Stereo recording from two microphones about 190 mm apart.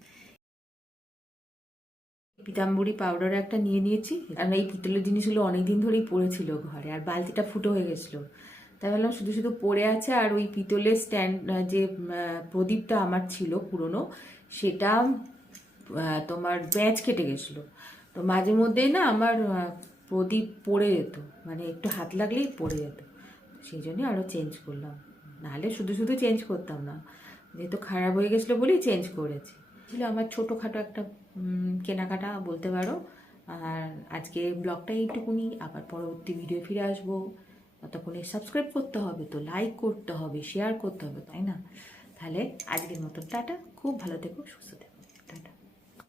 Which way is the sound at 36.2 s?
10° left (ahead or behind).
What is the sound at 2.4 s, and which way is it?
A woman's voice, 5° left (ahead or behind).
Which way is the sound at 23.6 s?
10° left (ahead or behind).